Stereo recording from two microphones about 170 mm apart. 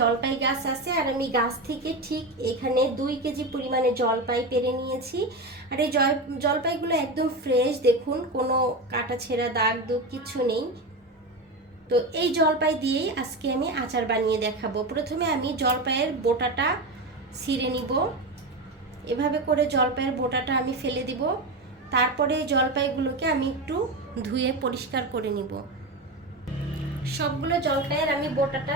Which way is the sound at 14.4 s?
80° right.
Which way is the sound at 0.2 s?
90° right.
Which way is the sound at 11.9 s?
80° right.